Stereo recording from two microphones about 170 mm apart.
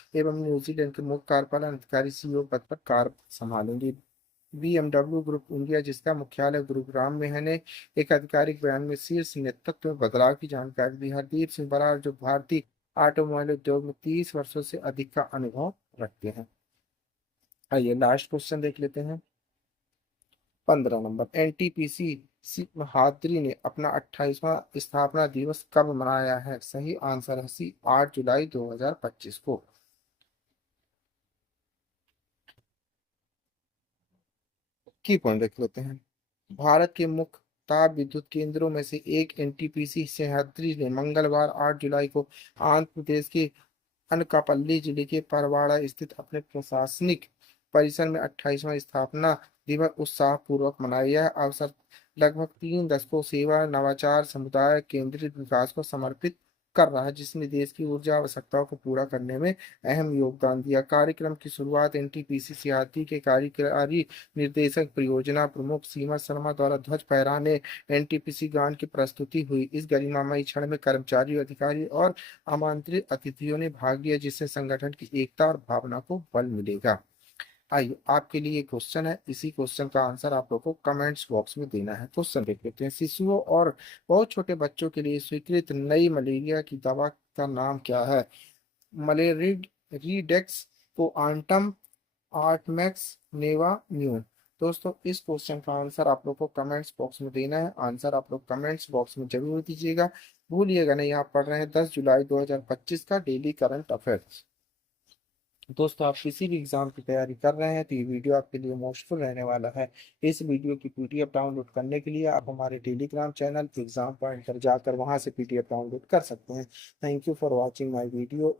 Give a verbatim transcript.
एवं न्यूजीलैंड के मुख्य कार्यपालन अधिकारी सीईओ पद पर कार्य संभालेंगी। बीएमडब्ल्यू ग्रुप इंडिया, जिसका मुख्यालय गुरुग्राम में है, ने एक आधिकारिक बयान में शीर्ष नेतृत्व में बदलाव की जानकारी दी। हरदीप सिंह बरार, जो भारतीय ऑटोमोबाइल उद्योग में तीस वर्षों से अधिक का अनुभव रखते हैं। आइए लास्ट क्वेश्चन देख लेते हैं, पंद्रह नंबर। एनटीपीसी हादरी ने अपना अट्ठाईसवां स्थापना दिवस कब मनाया है? सही आंसर है सी, आठ जुलाई दो हजार पच्चीस को। की पॉइंट देख लेते हैं। भारत के मुख्य ताप विद्युत केंद्रों में से एक एनटीपीसी सह्याद्री ने मंगलवार आठ जुलाई को आंध्र प्रदेश के अनकापल्ली जिले के परवाड़ा स्थित अपने प्रशासनिक परिसर में अट्ठाईसवां स्थापना दिवस उत्साह पूर्वक मनाया। यह अवसर लगभग तीन दशकों सेवा, नवाचार, समुदाय केंद्रित विकास को समर्पित कर रहा है, जिसने देश की ऊर्जा आवश्यकताओं को पूरा करने में अहम योगदान दिया। कार्यक्रम की शुरुआत एनटीपीसी सह्याद्री के कार्यकारी निर्देशक परियोजना प्रमुख सीमा शर्मा द्वारा ध्वज फहराने एनटीपीसी गान की प्रस्तुति हुई। इस गरिमामयी क्षण में कर्मचारियों, अधिकारी और आमंत्रित अतिथियों ने भाग लिया, जिससे संगठन की एकता और भावना को बल मिलेगा। आइए आपके लिए क्वेश्चन है, इसी क्वेश्चन का आंसर आप लोगों को कमेंट्स बॉक्स में देना है। क्वेश्चन देख लेते हैं। शिशुओं और बहुत छोटे बच्चों के लिए स्वीकृत नई मलेरिया की दवा का नाम क्या है? मलेरिडेक्स कोआंटम आर्टमैक्स नेवाम्यून। दोस्तों इस क्वेश्चन का आंसर आप लोग को कमेंट्स बॉक्स में देना है। आंसर आप लोग कमेंट्स बॉक्स में जरूर दीजिएगा, भूलिएगा नहीं। आप पढ़ रहे हैं दस जुलाई दो हजार पच्चीस का डेली करंट अफेयर्स। दोस्तों आप किसी भी एग्जाम की तैयारी कर रहे हैं तो ये वीडियो आपके लिए मोस्टफुल रहने वाला है। इस वीडियो की पीडीएफ डाउनलोड करने के लिए आप हमारे टेलीग्राम चैनल एग्जाम पॉइंट पर जाकर वहां से पीडीएफ डाउनलोड कर सकते हैं। Thank you for watching my video.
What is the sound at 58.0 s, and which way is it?
Speech, 50° left (ahead or behind).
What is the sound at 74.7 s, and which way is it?
Speech, 25° left (ahead or behind).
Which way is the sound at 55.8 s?
35° left (ahead or behind).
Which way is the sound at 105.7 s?
35° left (ahead or behind).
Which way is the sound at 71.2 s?
30° left (ahead or behind).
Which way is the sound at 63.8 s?
25° left (ahead or behind).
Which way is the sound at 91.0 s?
30° left (ahead or behind).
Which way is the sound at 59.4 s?
25° left (ahead or behind).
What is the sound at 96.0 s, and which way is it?
Speech, 25° left (ahead or behind).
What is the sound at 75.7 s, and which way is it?
Speech, 45° left (ahead or behind).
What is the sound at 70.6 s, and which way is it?
Speech, 45° left (ahead or behind).